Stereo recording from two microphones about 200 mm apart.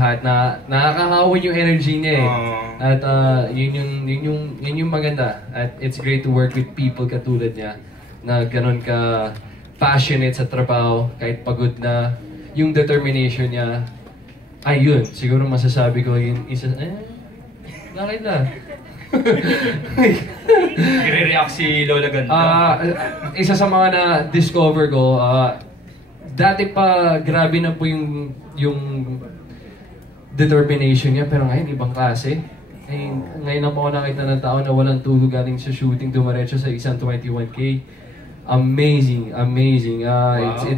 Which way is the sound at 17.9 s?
50° left (ahead or behind).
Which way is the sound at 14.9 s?
50° left (ahead or behind).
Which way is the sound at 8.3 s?
50° left (ahead or behind).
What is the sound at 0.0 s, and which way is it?
Speech, 50° left (ahead or behind).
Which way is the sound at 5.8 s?
50° left (ahead or behind).